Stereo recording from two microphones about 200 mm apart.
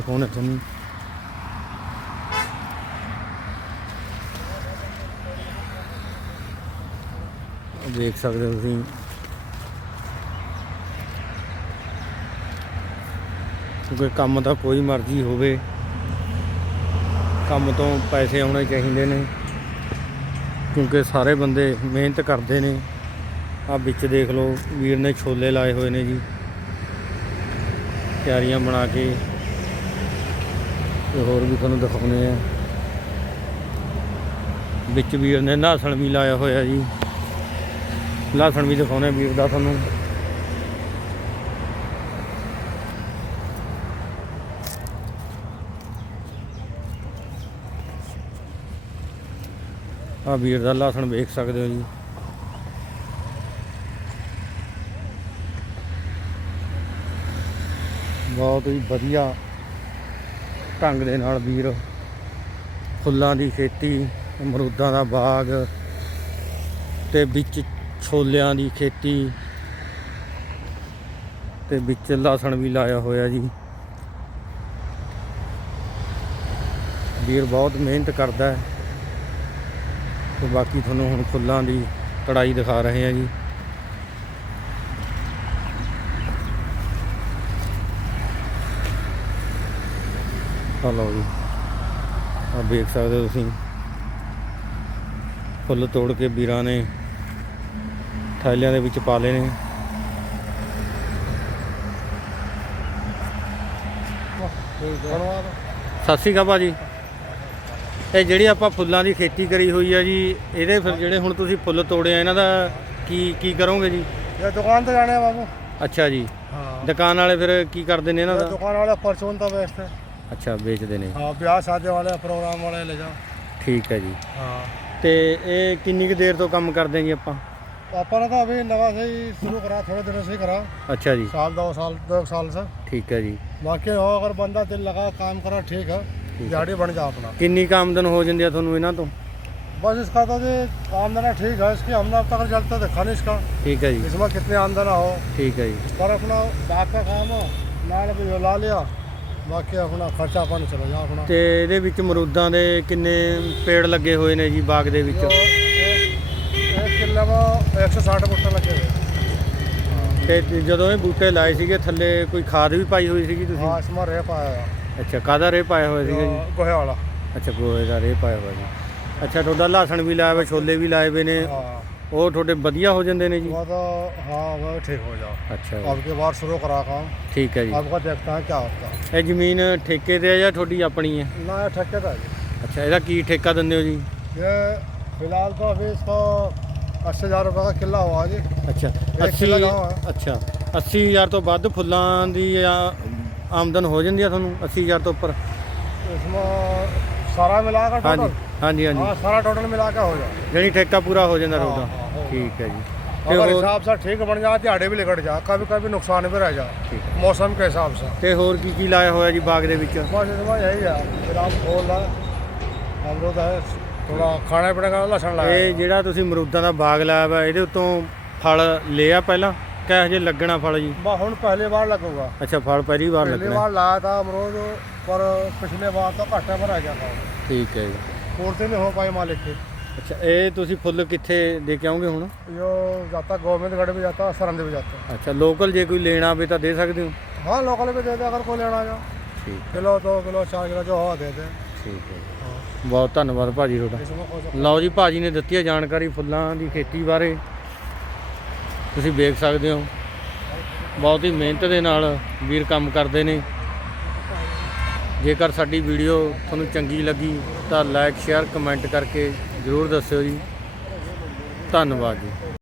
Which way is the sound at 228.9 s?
15° right (ahead or behind).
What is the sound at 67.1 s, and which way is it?
Speech, 20° right (ahead or behind).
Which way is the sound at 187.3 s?
10° left (ahead or behind).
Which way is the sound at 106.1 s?
10° right (ahead or behind).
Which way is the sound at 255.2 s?
Centre (ahead or behind).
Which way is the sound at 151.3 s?
15° right (ahead or behind).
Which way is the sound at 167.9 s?
15° right (ahead or behind).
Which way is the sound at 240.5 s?
5° left (ahead or behind).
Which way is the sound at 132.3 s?
20° right (ahead or behind).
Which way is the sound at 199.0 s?
5° left (ahead or behind).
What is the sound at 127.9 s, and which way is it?
Speech, 30° right (ahead or behind).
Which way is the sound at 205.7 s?
10° right (ahead or behind).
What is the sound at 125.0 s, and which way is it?
Speech, 20° right (ahead or behind).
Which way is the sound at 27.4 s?
55° left (ahead or behind).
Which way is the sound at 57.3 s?
60° right (ahead or behind).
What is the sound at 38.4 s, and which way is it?
Speech, 10° right (ahead or behind).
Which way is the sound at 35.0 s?
5° right (ahead or behind).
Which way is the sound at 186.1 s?
15° right (ahead or behind).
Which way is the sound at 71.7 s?
10° right (ahead or behind).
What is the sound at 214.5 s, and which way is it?
Speech, centre (ahead or behind).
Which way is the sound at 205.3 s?
20° right (ahead or behind).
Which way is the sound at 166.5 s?
Centre (ahead or behind).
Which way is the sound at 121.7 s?
5° left (ahead or behind).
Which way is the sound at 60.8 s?
10° right (ahead or behind).